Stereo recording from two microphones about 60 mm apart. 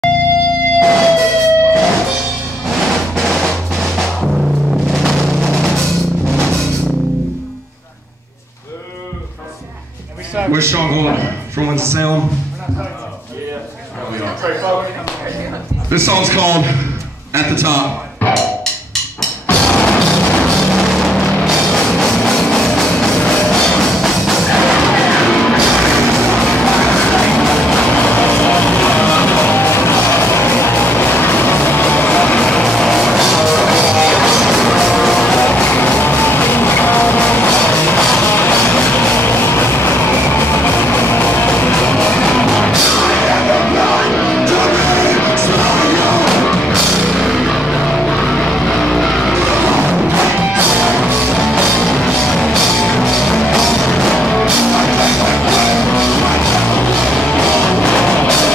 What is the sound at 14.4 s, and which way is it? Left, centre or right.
Speech, right.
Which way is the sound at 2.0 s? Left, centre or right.
Centre.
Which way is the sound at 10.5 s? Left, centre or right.
Right.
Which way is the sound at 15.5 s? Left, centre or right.
Right.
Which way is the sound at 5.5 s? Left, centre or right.
Centre.